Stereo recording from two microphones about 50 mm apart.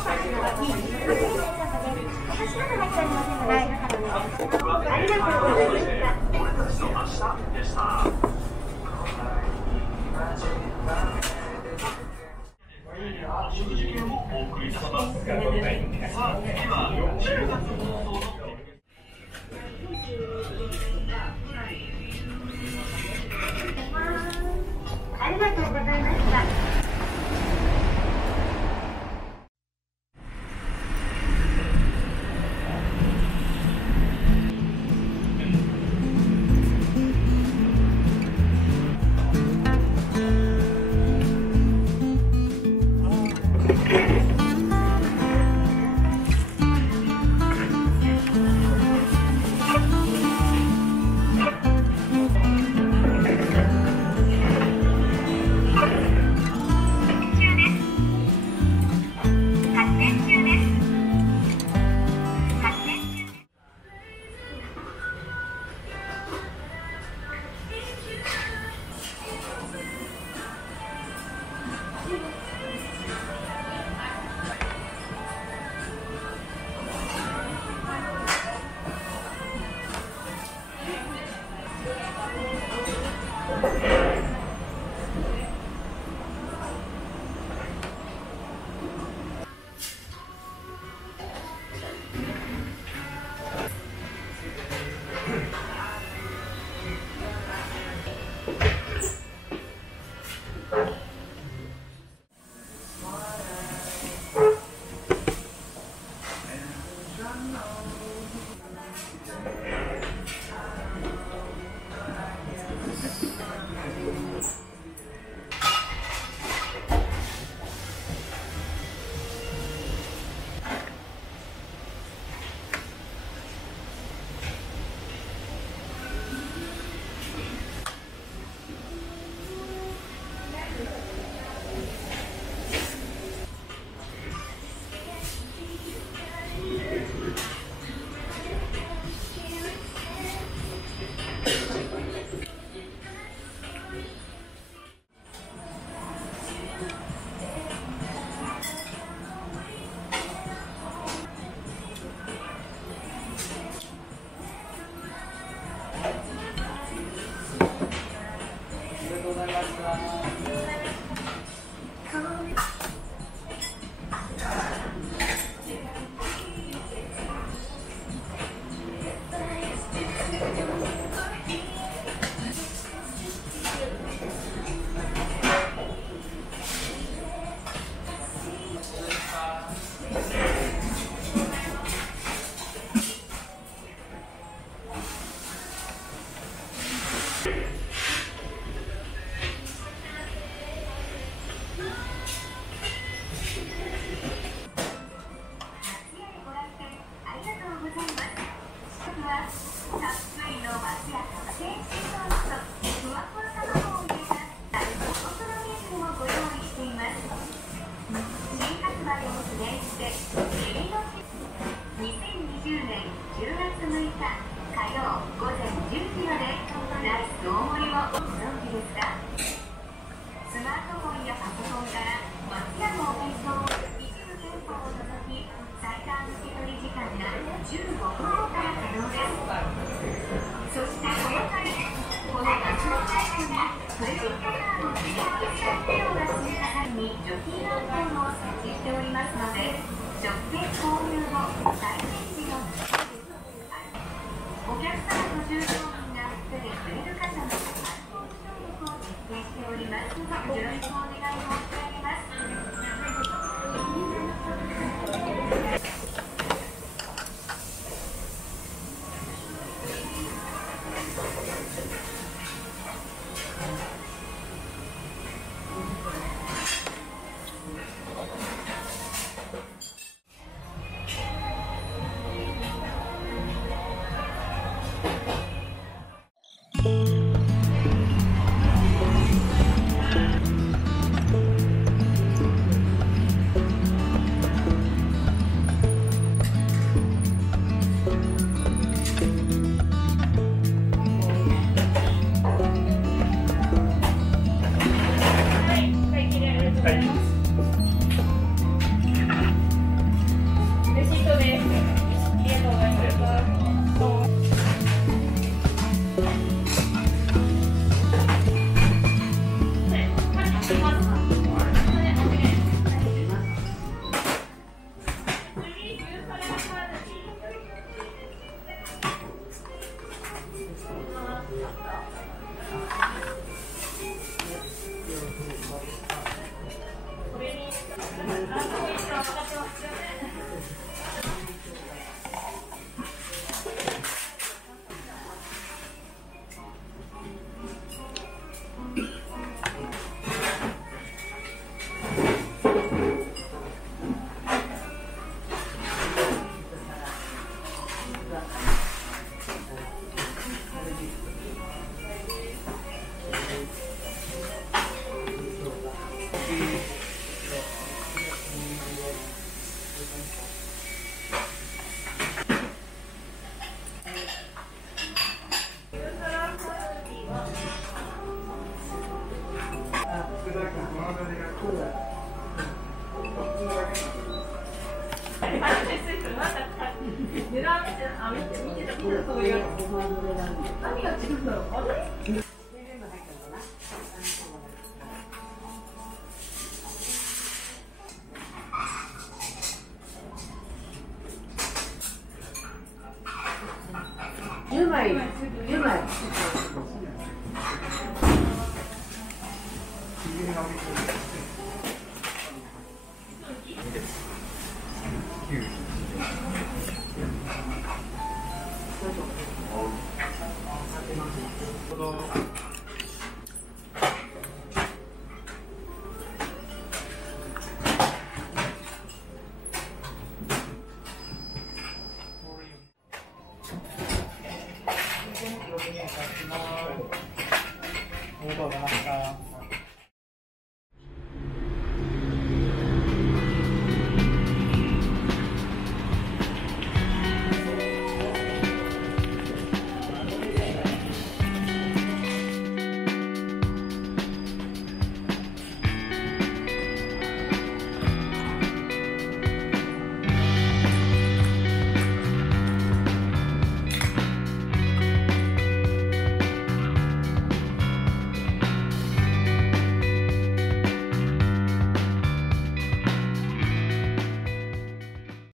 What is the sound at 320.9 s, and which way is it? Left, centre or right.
Music, centre.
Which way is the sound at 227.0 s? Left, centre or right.
Centre.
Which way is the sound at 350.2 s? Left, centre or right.
Centre.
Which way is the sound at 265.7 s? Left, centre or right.
Centre.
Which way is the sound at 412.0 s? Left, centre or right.
Centre.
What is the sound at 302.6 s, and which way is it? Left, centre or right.
Music, centre.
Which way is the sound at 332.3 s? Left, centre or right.
Centre.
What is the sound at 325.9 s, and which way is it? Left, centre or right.
Music, centre.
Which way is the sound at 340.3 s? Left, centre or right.
Centre.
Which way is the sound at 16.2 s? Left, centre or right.
Centre.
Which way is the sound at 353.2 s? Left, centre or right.
Centre.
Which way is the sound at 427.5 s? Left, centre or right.
Centre.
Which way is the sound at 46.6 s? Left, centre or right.
Centre.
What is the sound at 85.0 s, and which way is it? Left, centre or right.
Vehicle, centre.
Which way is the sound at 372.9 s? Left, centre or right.
Centre.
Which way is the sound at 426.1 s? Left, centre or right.
Centre.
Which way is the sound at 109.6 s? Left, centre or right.
Centre.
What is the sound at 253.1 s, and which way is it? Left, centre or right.
Music, centre.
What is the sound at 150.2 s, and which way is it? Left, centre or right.
Music, centre.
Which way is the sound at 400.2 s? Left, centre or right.
Centre.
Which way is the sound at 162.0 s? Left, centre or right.
Centre.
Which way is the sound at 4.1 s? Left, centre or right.
Centre.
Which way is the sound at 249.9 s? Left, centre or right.
Centre.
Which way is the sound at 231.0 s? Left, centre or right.
Centre.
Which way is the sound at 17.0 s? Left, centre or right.
Left.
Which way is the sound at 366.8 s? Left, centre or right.
Centre.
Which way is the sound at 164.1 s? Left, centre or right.
Centre.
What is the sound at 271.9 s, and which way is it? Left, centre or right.
Music, left.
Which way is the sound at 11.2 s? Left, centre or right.
Centre.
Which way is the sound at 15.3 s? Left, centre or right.
Centre.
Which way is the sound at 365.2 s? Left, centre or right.
Centre.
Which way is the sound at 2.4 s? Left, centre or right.
Centre.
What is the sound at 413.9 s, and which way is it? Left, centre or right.
Dog, centre.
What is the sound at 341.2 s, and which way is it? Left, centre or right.
Train, centre.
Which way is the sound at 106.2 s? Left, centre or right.
Centre.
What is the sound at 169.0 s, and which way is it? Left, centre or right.
Music, centre.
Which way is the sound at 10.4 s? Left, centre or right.
Centre.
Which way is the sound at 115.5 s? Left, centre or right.
Centre.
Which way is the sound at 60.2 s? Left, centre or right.
Left.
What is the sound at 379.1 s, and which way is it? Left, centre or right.
A woman's voice, centre.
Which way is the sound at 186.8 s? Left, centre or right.
Centre.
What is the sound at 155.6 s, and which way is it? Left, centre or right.
Music, centre.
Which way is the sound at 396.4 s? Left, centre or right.
Centre.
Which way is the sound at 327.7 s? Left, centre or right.
Centre.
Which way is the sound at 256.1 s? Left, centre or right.
Centre.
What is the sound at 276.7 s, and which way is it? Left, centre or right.
Music, centre.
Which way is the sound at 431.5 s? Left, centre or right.
Left.